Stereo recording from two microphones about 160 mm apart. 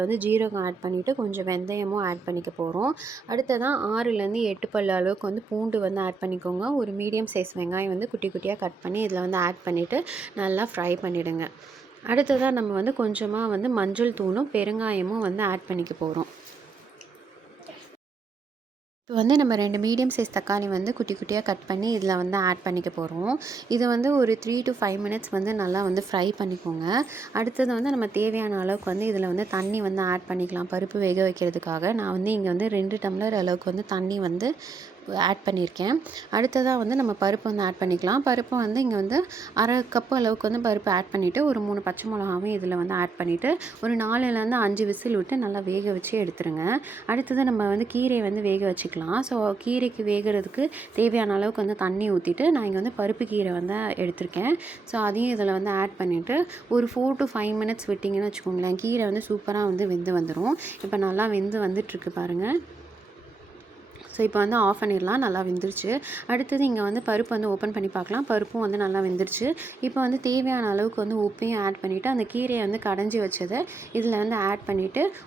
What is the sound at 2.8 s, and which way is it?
Speech, 10° right (ahead or behind).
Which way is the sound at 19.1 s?
30° right (ahead or behind).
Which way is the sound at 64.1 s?
10° right (ahead or behind).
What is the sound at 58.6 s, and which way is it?
A woman's voice, 15° right (ahead or behind).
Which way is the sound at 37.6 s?
20° right (ahead or behind).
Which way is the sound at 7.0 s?
15° right (ahead or behind).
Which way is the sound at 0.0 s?
10° right (ahead or behind).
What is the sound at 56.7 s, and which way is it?
A woman's voice, 5° right (ahead or behind).